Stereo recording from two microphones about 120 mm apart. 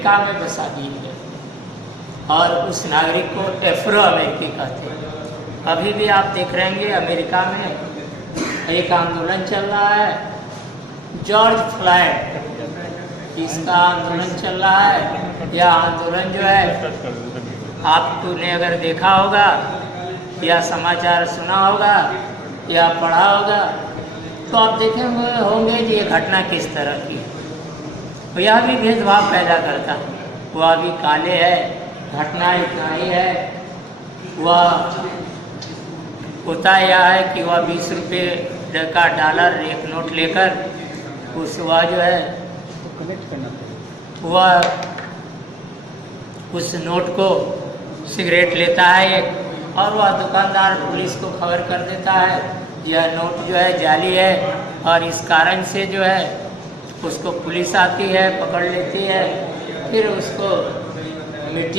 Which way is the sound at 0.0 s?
35° right (ahead or behind).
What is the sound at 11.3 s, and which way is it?
Speech, 35° right (ahead or behind).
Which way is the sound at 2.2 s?
35° right (ahead or behind).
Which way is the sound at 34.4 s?
30° right (ahead or behind).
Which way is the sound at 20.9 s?
20° right (ahead or behind).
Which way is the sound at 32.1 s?
30° right (ahead or behind).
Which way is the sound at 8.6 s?
35° right (ahead or behind).